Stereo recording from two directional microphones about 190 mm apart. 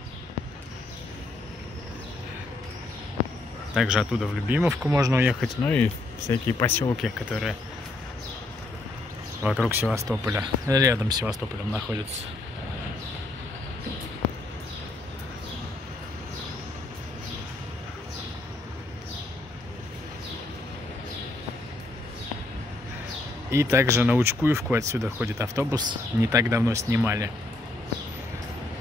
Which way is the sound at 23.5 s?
15° right (ahead or behind).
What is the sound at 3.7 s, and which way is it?
Speech, 5° right (ahead or behind).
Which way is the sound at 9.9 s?
15° right (ahead or behind).